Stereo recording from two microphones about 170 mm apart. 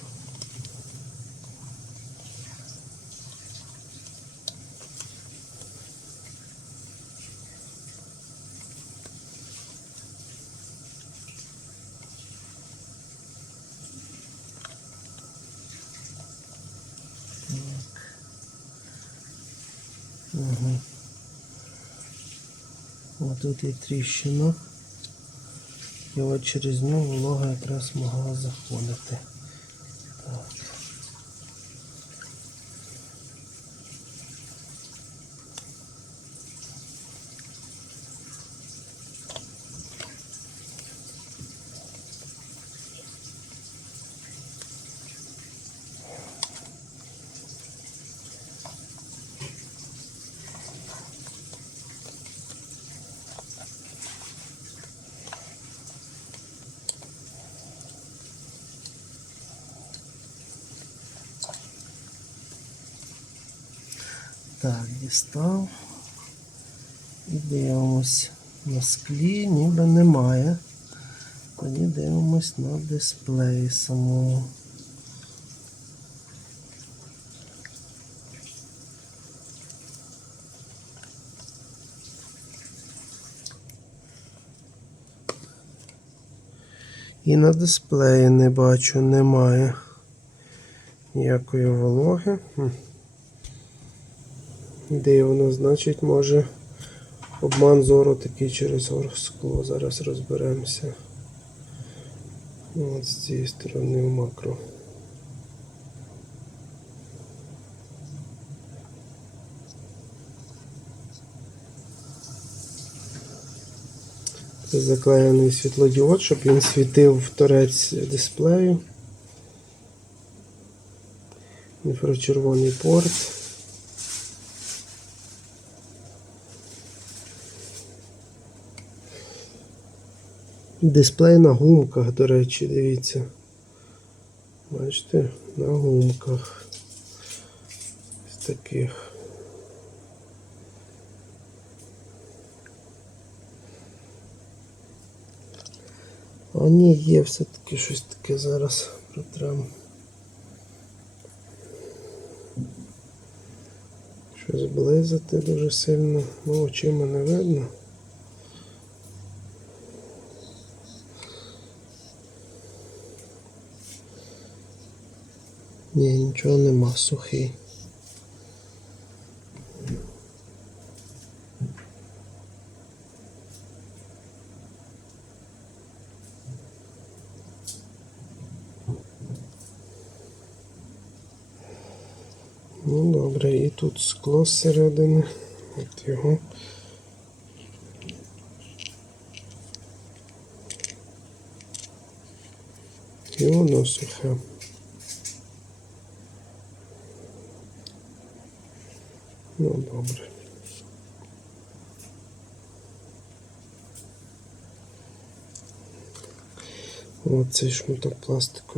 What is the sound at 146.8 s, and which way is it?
Speech, 20° left (ahead or behind).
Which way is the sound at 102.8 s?
Centre (ahead or behind).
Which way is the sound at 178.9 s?
Centre (ahead or behind).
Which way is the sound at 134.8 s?
5° left (ahead or behind).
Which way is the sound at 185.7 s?
Centre (ahead or behind).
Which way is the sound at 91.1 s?
15° left (ahead or behind).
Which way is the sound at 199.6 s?
Centre (ahead or behind).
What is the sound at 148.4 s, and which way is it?
Speech, centre (ahead or behind).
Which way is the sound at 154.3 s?
5° left (ahead or behind).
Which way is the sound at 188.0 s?
Centre (ahead or behind).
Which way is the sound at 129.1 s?
20° left (ahead or behind).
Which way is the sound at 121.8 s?
5° right (ahead or behind).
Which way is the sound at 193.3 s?
Centre (ahead or behind).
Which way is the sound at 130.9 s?
30° left (ahead or behind).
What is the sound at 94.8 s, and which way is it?
Speech, 5° right (ahead or behind).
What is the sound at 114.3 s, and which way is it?
Speech, centre (ahead or behind).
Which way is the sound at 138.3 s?
Centre (ahead or behind).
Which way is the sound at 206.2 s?
Centre (ahead or behind).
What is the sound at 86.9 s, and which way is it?
Speech, 25° left (ahead or behind).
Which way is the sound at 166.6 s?
25° left (ahead or behind).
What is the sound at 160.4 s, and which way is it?
Vehicle, centre (ahead or behind).